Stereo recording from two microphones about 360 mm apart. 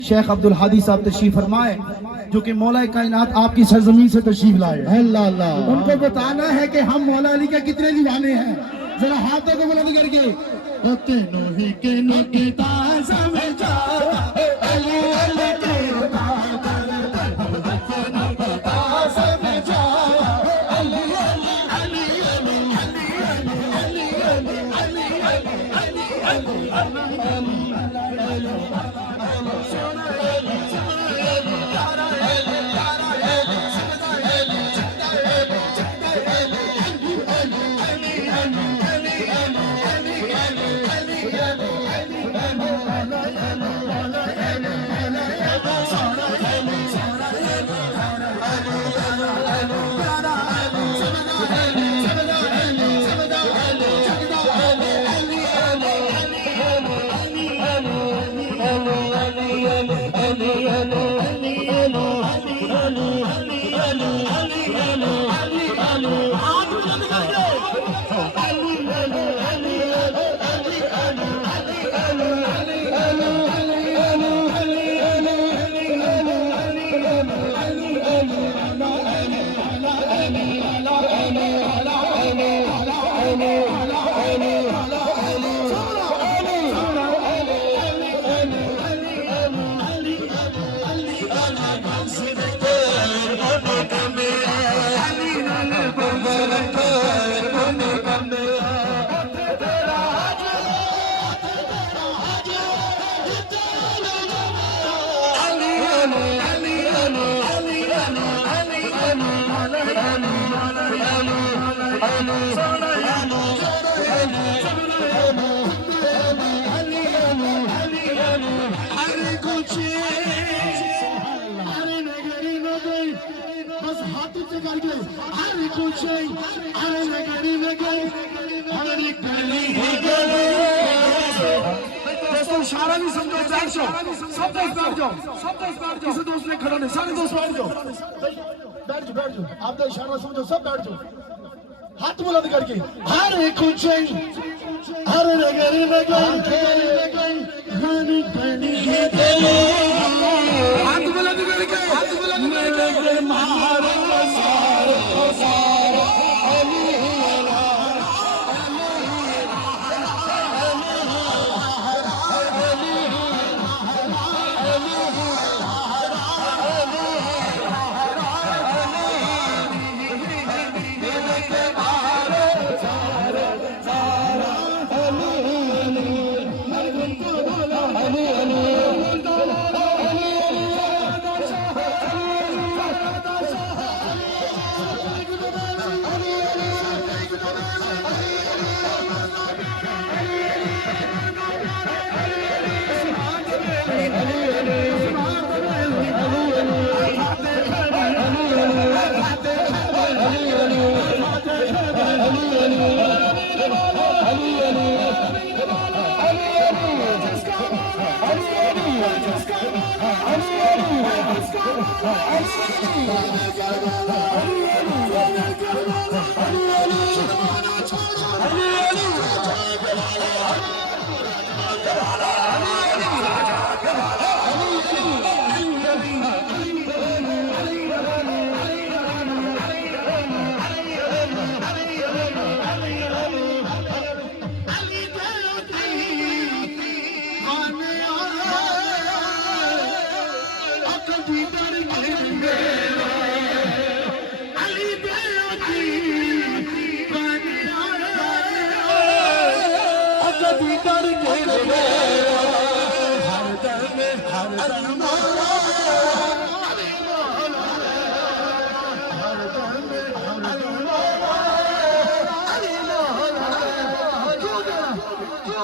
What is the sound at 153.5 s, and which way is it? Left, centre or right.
Music, centre.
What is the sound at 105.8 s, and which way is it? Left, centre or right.
Music, right.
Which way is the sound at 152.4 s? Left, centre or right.
Centre.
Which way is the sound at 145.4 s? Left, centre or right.
Centre.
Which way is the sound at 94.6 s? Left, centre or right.
Right.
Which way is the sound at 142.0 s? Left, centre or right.
Centre.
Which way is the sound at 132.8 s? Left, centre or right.
Right.